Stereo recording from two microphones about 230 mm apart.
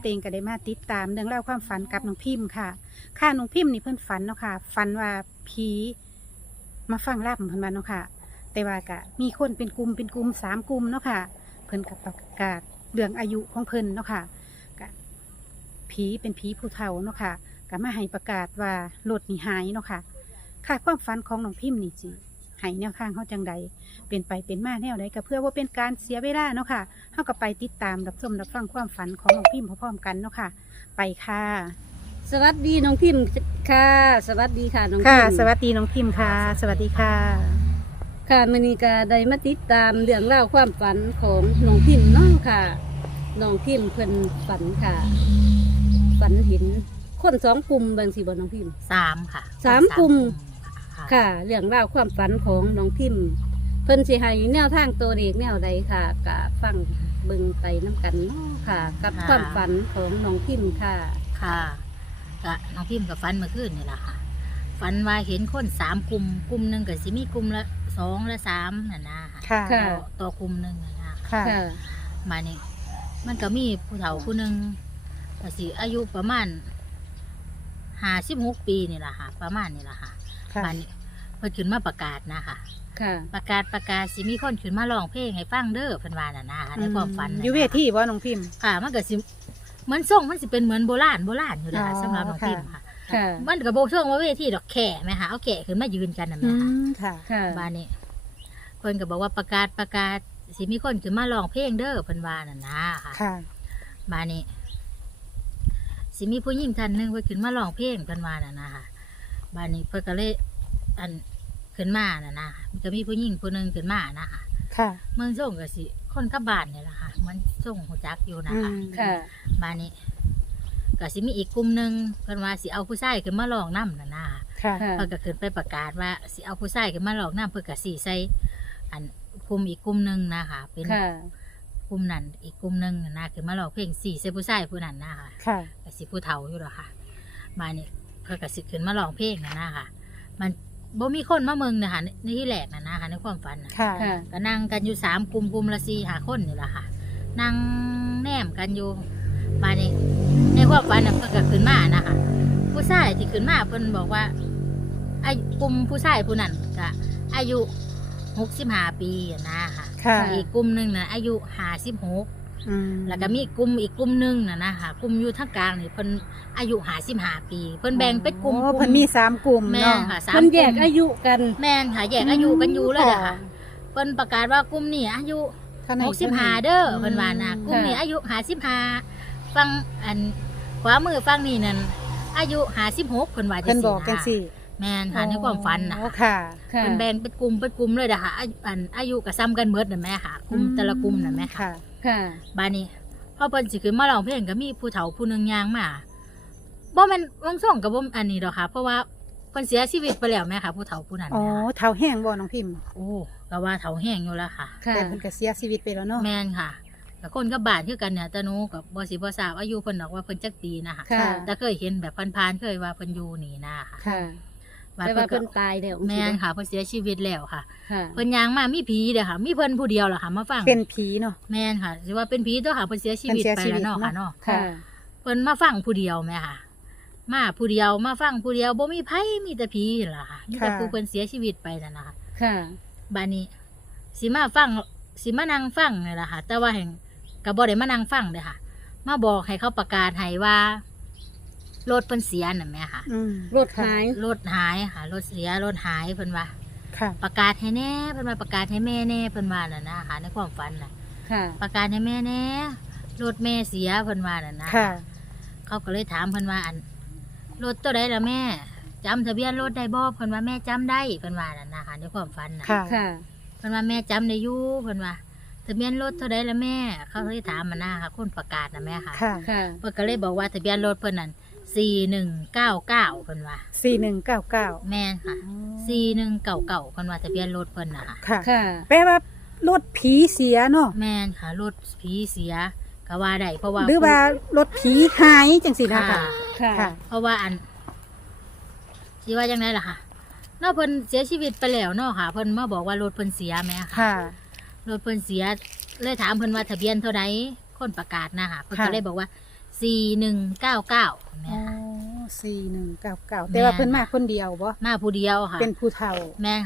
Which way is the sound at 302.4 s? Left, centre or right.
Centre.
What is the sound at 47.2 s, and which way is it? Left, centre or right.
Speech, right.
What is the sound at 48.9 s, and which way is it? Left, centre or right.
Speech, centre.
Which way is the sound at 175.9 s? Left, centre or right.
Centre.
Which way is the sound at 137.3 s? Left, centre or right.
Centre.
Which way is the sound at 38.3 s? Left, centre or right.
Right.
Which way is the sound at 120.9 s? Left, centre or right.
Centre.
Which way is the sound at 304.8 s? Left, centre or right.
Centre.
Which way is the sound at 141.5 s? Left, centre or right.
Centre.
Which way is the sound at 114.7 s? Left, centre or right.
Centre.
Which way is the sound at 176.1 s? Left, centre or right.
Centre.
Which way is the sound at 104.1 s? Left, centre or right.
Centre.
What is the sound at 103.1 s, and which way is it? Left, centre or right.
Speech, centre.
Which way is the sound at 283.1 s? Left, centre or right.
Centre.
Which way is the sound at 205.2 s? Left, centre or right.
Centre.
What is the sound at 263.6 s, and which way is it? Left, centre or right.
Speech, centre.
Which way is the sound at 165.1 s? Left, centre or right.
Centre.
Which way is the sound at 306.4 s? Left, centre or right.
Centre.